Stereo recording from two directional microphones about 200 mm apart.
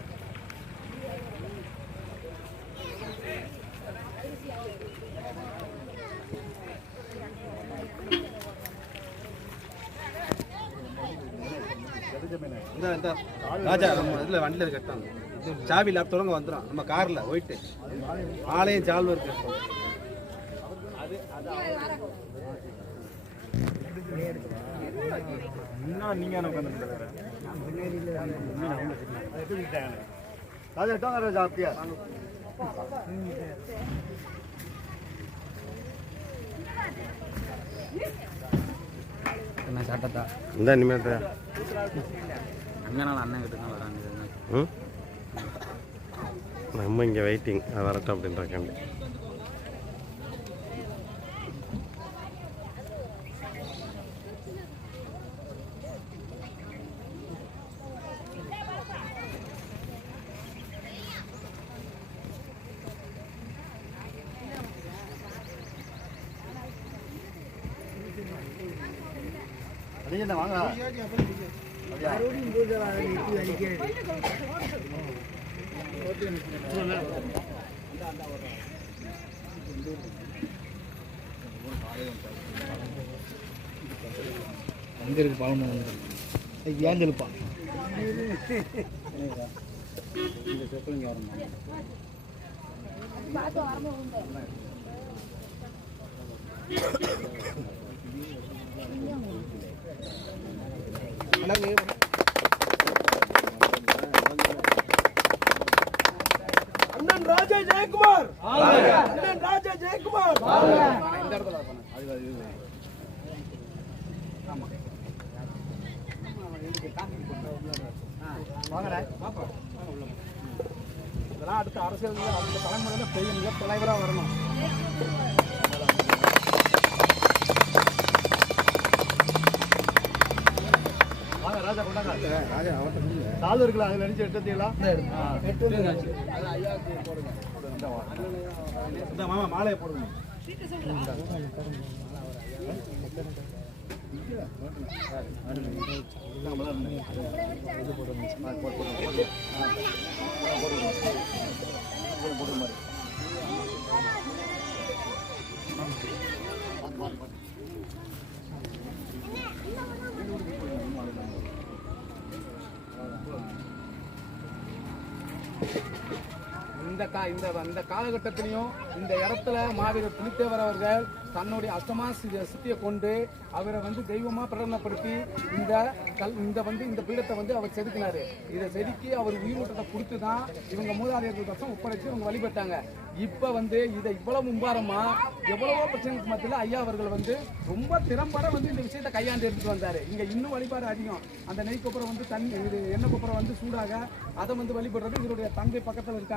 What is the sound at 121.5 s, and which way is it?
Music, 10° right (ahead or behind).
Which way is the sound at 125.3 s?
5° right (ahead or behind).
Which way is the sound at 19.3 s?
25° right (ahead or behind).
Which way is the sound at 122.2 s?
25° right (ahead or behind).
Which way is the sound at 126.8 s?
5° right (ahead or behind).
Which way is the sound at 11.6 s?
40° right (ahead or behind).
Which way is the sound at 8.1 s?
50° right (ahead or behind).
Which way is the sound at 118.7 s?
5° right (ahead or behind).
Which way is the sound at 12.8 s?
5° left (ahead or behind).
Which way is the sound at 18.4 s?
10° right (ahead or behind).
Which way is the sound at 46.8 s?
Centre (ahead or behind).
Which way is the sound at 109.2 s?
15° right (ahead or behind).